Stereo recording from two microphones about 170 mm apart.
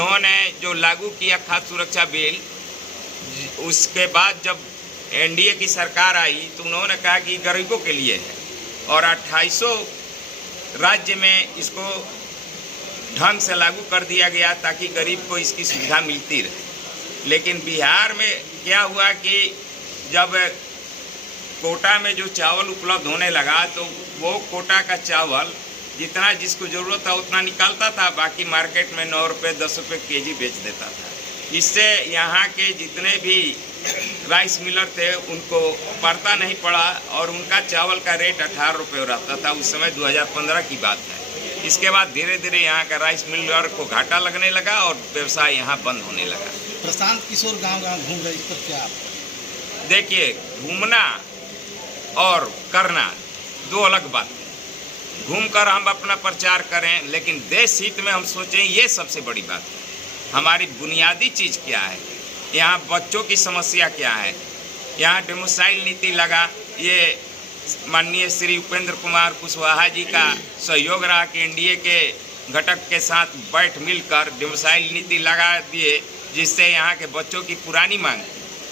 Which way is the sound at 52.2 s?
5° left (ahead or behind).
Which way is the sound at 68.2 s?
5° left (ahead or behind).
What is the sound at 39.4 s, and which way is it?
A man's voice, 10° left (ahead or behind).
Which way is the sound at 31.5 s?
5° left (ahead or behind).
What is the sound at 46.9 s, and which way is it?
Speech, 85° left.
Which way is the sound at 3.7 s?
Centre (ahead or behind).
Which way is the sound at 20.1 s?
10° left (ahead or behind).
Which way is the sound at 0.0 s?
Centre (ahead or behind).